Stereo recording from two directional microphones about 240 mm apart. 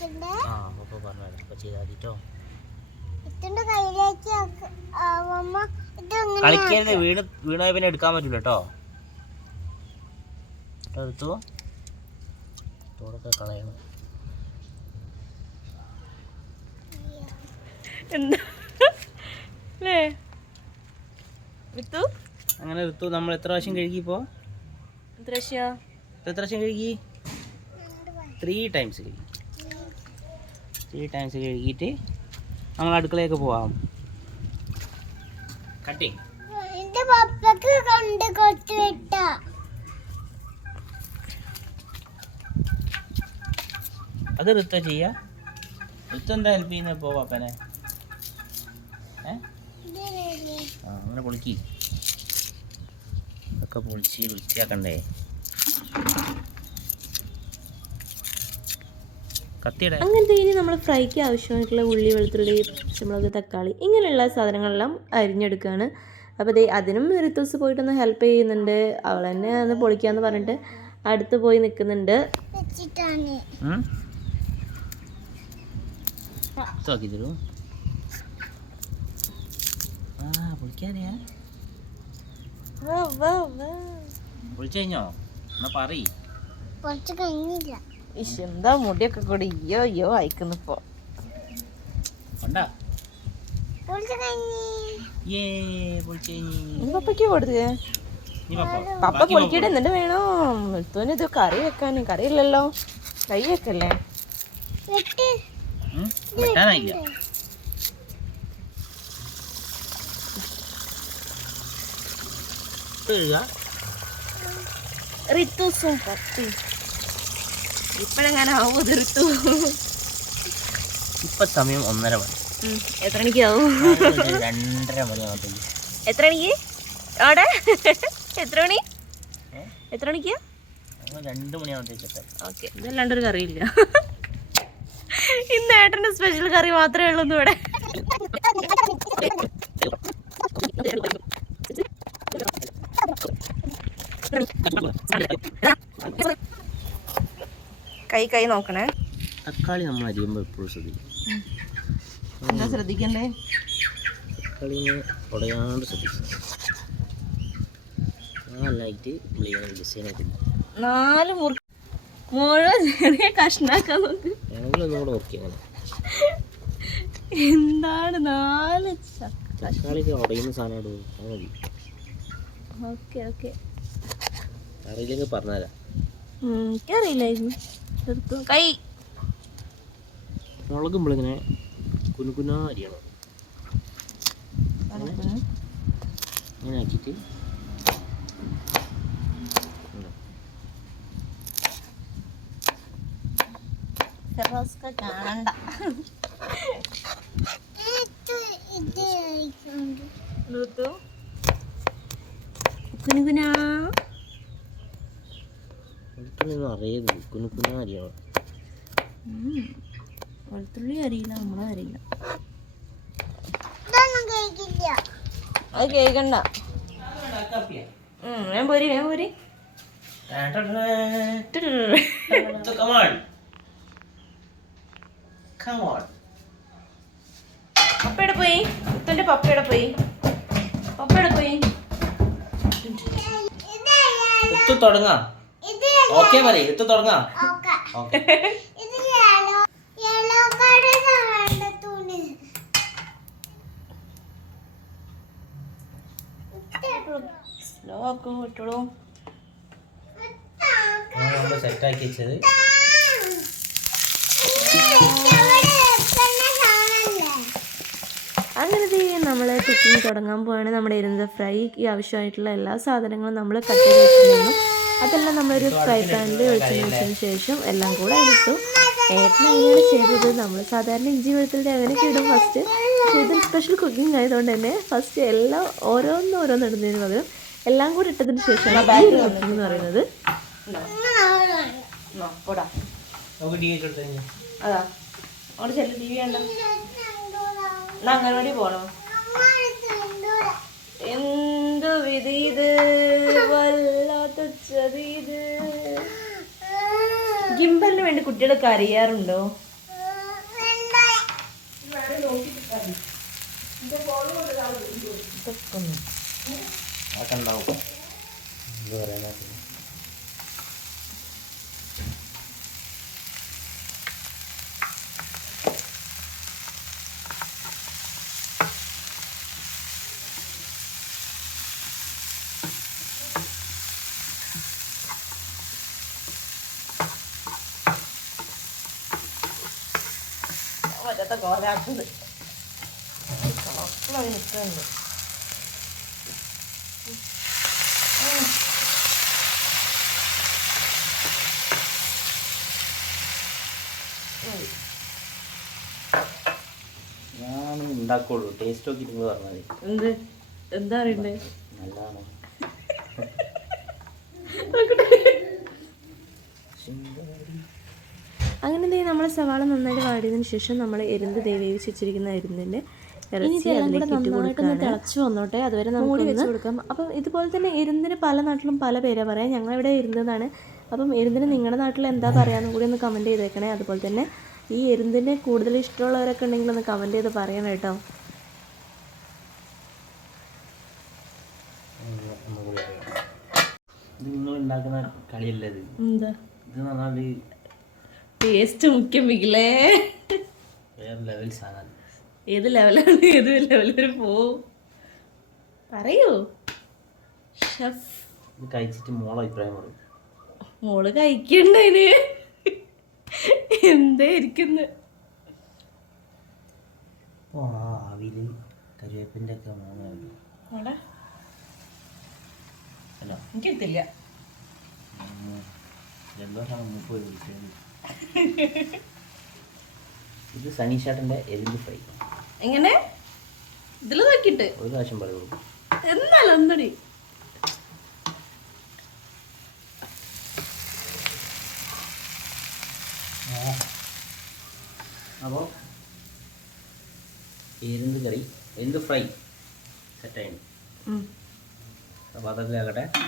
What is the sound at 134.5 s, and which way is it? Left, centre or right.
Chopping, centre.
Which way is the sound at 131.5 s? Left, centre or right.
Centre.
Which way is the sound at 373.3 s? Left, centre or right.
Centre.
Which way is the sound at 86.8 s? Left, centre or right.
Centre.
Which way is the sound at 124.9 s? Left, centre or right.
Centre.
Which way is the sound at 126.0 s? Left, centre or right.
Centre.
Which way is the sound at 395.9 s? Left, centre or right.
Left.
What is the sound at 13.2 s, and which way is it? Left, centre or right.
Cutlery, left.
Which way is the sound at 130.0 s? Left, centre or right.
Centre.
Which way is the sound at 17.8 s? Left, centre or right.
Centre.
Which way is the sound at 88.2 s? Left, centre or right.
Left.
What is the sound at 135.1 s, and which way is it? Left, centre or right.
A woman's voice, centre.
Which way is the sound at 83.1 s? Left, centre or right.
Left.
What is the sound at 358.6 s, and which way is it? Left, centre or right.
A woman's voice, centre.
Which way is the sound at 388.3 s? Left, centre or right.
Left.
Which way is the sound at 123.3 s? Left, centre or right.
Centre.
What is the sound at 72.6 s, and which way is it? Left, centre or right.
A child's voice, right.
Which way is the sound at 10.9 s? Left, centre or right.
Centre.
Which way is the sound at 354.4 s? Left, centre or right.
Centre.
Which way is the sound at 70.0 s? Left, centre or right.
Centre.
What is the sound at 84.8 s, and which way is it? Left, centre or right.
Speech, left.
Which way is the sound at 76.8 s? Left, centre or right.
Centre.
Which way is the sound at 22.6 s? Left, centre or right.
Centre.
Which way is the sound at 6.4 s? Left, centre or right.
Centre.